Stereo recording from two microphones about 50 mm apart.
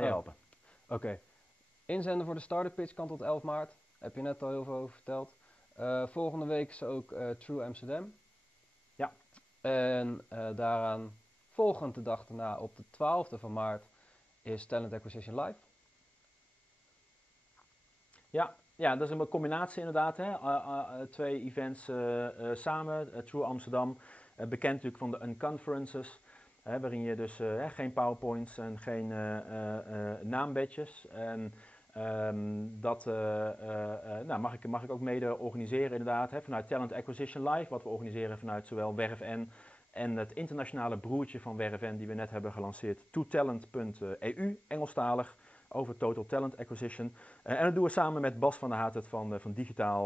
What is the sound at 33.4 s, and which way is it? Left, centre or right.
A man's voice, left.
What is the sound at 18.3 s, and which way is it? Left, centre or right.
Speech, left.